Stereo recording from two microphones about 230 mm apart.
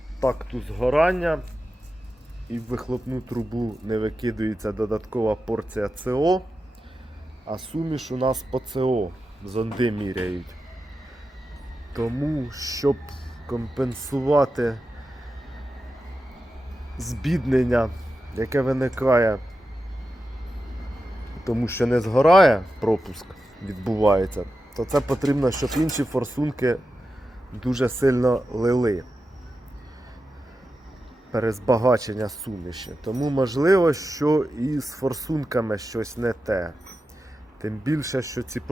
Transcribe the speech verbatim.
такту згорання. І в вихлопну трубу не викидується додаткова порція СО. А суміш у нас по СО. Зонди міряють. Тому, щоб компенсувати збіднення, яке виникає, тому що не згорає пропуск, відбувається, то це потрібно, щоб інші форсунки дуже сильно лили. Перезбагачення суміші. Тому можливо, що і з форсунками щось не те. Тим більше, що ці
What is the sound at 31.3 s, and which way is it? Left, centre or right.
Speech, centre.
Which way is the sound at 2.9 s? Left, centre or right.
Centre.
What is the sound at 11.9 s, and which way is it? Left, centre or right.
Speech, centre.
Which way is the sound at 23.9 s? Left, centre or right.
Centre.